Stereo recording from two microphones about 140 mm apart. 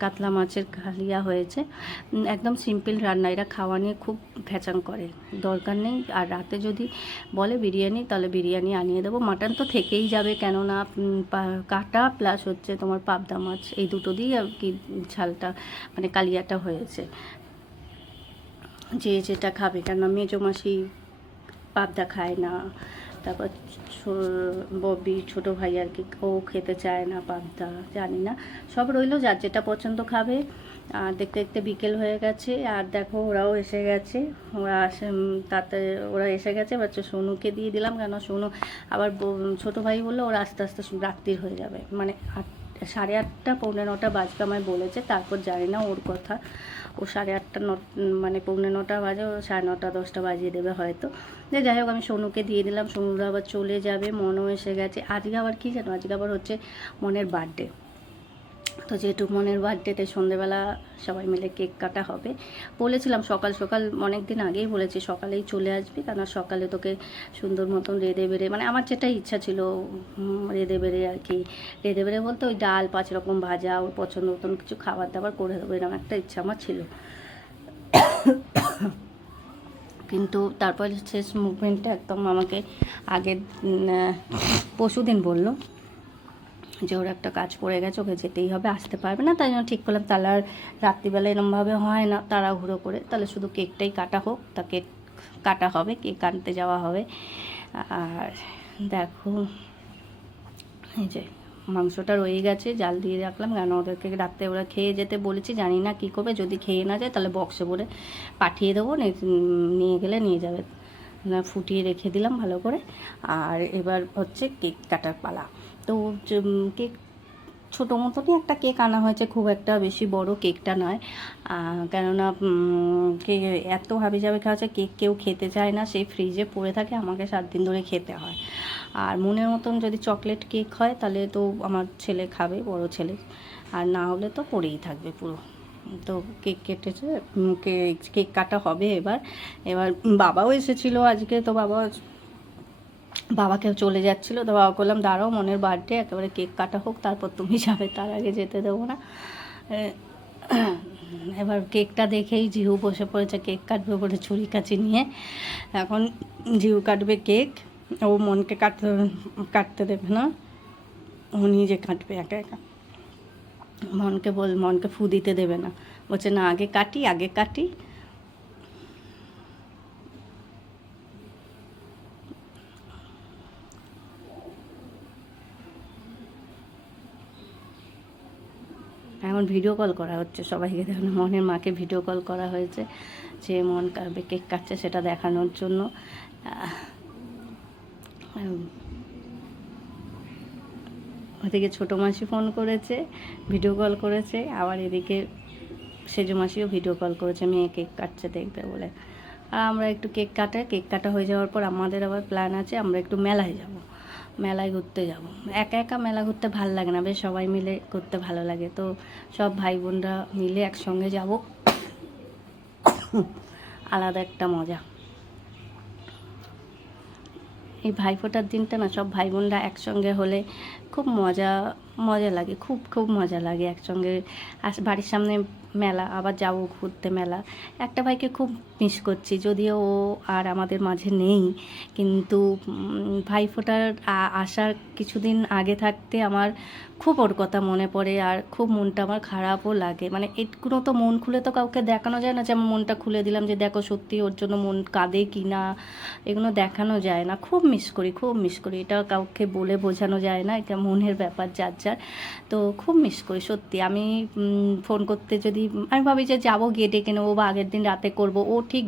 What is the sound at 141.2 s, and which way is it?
Speech, 10° right (ahead or behind).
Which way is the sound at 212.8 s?
20° right (ahead or behind).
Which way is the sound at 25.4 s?
Centre (ahead or behind).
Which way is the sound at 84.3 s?
10° right (ahead or behind).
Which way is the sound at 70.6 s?
5° left (ahead or behind).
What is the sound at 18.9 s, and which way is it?
A woman's voice, centre (ahead or behind).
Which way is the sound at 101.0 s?
10° right (ahead or behind).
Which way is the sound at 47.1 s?
5° left (ahead or behind).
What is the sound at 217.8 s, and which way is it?
A woman's voice, 10° right (ahead or behind).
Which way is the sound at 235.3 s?
10° right (ahead or behind).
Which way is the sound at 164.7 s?
Centre (ahead or behind).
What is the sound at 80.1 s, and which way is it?
Speech, 5° right (ahead or behind).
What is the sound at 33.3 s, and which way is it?
A woman's voice, 15° right (ahead or behind).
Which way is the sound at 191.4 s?
5° right (ahead or behind).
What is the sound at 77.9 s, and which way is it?
Cough, centre (ahead or behind).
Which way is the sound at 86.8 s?
10° right (ahead or behind).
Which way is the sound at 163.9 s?
5° left (ahead or behind).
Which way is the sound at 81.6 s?
20° right (ahead or behind).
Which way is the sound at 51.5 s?
10° left (ahead or behind).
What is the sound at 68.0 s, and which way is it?
A woman's voice, 10° left (ahead or behind).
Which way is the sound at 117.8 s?
15° right (ahead or behind).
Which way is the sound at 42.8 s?
10° left (ahead or behind).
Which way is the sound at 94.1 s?
5° right (ahead or behind).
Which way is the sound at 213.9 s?
15° right (ahead or behind).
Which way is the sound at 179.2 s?
5° right (ahead or behind).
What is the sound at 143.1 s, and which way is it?
A woman's voice, 10° right (ahead or behind).